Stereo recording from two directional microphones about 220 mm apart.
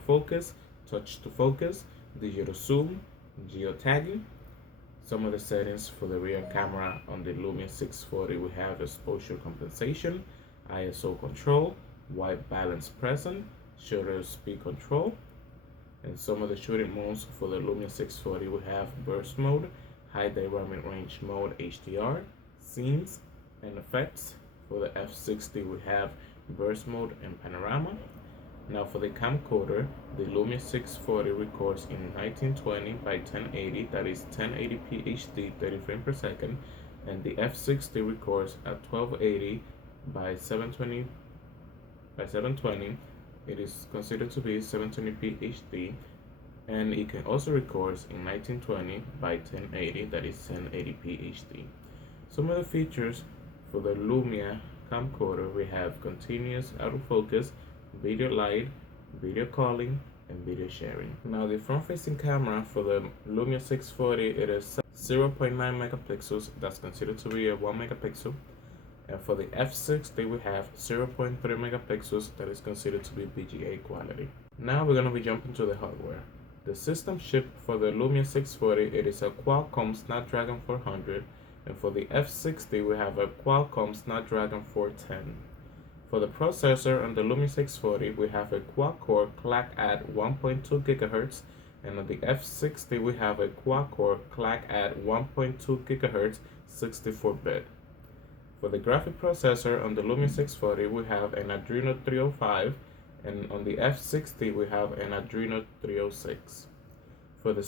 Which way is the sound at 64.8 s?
30° left (ahead or behind).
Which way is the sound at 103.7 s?
30° left (ahead or behind).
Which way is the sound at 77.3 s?
30° left (ahead or behind).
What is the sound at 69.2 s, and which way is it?
Speech, 25° left (ahead or behind).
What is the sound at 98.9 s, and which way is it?
Speech, 30° left (ahead or behind).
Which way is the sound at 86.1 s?
30° left (ahead or behind).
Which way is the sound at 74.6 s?
30° left (ahead or behind).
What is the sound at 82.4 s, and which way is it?
Speech, 25° left (ahead or behind).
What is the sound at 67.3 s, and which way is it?
Speech, 30° left (ahead or behind).